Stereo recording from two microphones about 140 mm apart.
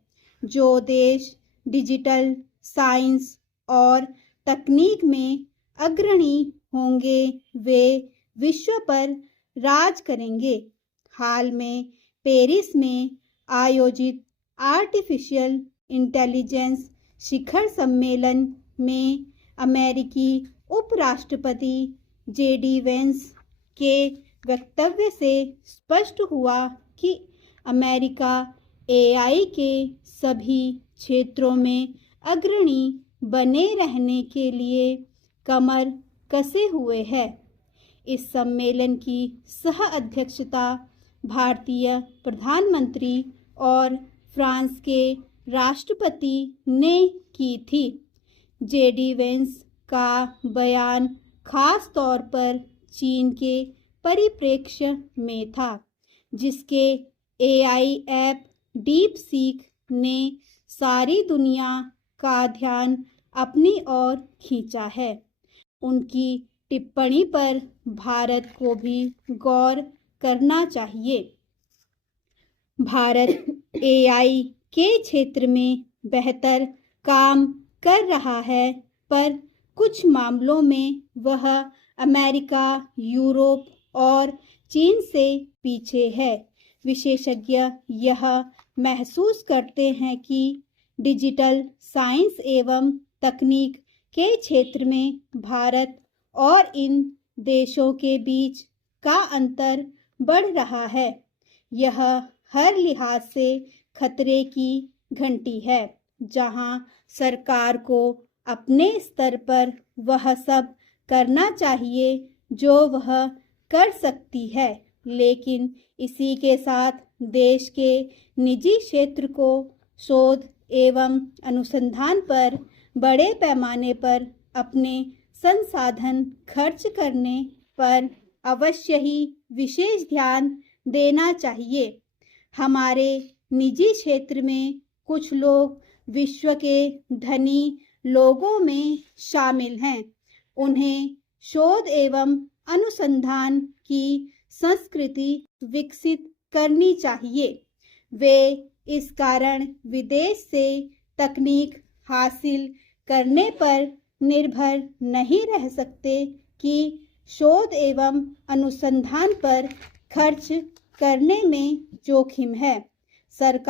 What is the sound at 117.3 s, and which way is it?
A woman's voice, 45° left (ahead or behind).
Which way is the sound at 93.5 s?
50° left (ahead or behind).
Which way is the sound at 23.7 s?
50° left (ahead or behind).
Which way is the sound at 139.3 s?
40° left (ahead or behind).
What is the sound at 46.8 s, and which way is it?
A child's voice, 45° left (ahead or behind).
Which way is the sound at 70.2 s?
40° left (ahead or behind).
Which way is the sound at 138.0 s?
40° left (ahead or behind).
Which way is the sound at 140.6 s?
40° left (ahead or behind).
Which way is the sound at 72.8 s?
50° left (ahead or behind).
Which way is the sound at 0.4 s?
40° left (ahead or behind).